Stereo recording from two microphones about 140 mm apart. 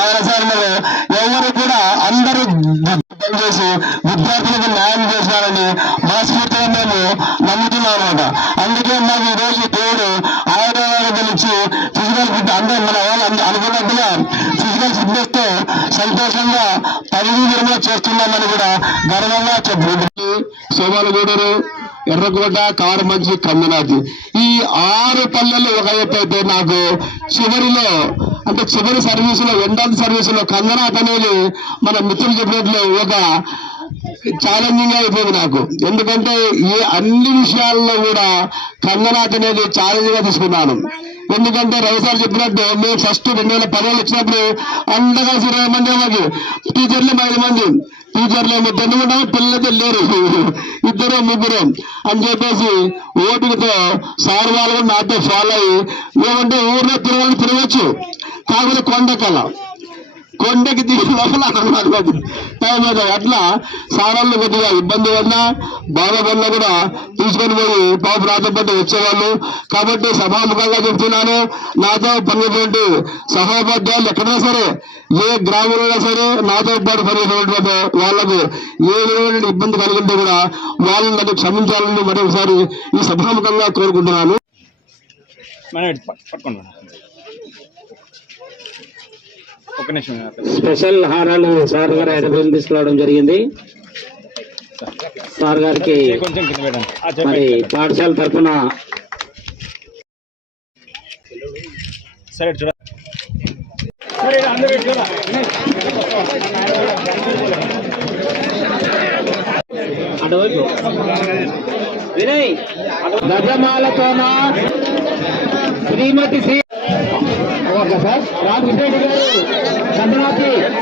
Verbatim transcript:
ఎవరు కూడా అందరూ పనిచేసి విద్యార్థులకు న్యాయం చేశారని మనస్ఫూర్తిగా మేము నమ్ముతున్నాం అనమాట. అందుకే మాకు ఈ రోజు దేవుడు ఆయుర్వేదాన్ని ఇచ్చి ఫిజికల్ ఫిట్ అందరూ మన వాళ్ళు అనుకున్నట్టుగా ఫిజికల్ ఫిట్నెస్ తో సంతోషంగా పని నిర్మూలన చేస్తున్నామని కూడా గర్వంగా చెప్పు. సోమాలగూడూరు, ఎర్రకోట, కారమంచి, కమ్మినాథి ఈ ఆరు పల్లెలు ఒక ఎత్తైతే నాకు చివరిలో అంటే చివరి సర్వీసులో ఎండాది సర్వీసులో కంగనాథ్ అనేది మన మిత్రులు చెప్పినట్లు ఒక ఛాలెంజింగ్ అయిపోయింది నాకు. ఎందుకంటే ఈ అన్ని విషయాల్లో కూడా కంగనాథ్ అనేది ఛాలెంజ్ గా తీసుకున్నాను. ఎందుకంటే రవి సార్ చెప్పినట్టు మేము ఫస్ట్ రెండు వేల పదిహేను వచ్చినప్పుడు అందరూ ఇరవై మంది మాకు టీచర్లు ఐదు మంది టీచర్లు ఏమో తెన్నుకుంటాము, పిల్లలతో లేరు ఇద్దరు ముగ్గురు అని చెప్పేసి ఓపికతో సార్ వాళ్ళు నాతో ఫాలో అయ్యి ఏమంటే ఊర్లో తిరగాలని తిరగచ్చు, కాకపోతే కొండకల కొండకి దిగి లోపల టైం అవుతుంది. అట్లా సారాల్లో కొద్దిగా ఇబ్బంది వల్ల బాధ వల్ల కూడా తీసుకొని పోయి పాప రాతపట్టి వచ్చేవాళ్ళు. కాబట్టి సభాముఖంగా చెప్తున్నాను, నాతో పనిచేటువంటి సభాపద్యాలు ఎక్కడైనా సరే ఏ గ్రామంలో సరే నాతో పాటు పనిచేసినటువంటి వాళ్ళకు ఏ విధమైన ఇబ్బంది కలిగింటే కూడా వాళ్ళని నన్ను క్షమించాలని మరొకసారి ఈ సభాముఖంగా కోరుకుంటున్నాను. స్పెషల్ హారాలు సార్ గారు ఐదు తీసుకురావడం జరిగింది. సార్ గారికి మరి పాఠశాల తరఫున అటువైపు వినయ్ గజమాలతోన శ్రీమతి శ్రీ సార్ రామకృష్ణ గారు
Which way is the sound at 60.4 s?
30° right (ahead or behind).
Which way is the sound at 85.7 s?
60° left (ahead or behind).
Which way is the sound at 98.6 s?
25° right (ahead or behind).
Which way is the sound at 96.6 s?
55° left (ahead or behind).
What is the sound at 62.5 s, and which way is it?
Speech, 30° right (ahead or behind).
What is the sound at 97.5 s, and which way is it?
A man's voice, 60° right (ahead or behind).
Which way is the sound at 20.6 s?
35° right (ahead or behind).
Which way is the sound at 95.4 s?
65° right (ahead or behind).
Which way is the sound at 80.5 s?
30° right (ahead or behind).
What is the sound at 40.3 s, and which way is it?
Speech, 30° right (ahead or behind).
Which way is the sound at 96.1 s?
70° left (ahead or behind).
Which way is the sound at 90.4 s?
65° right (ahead or behind).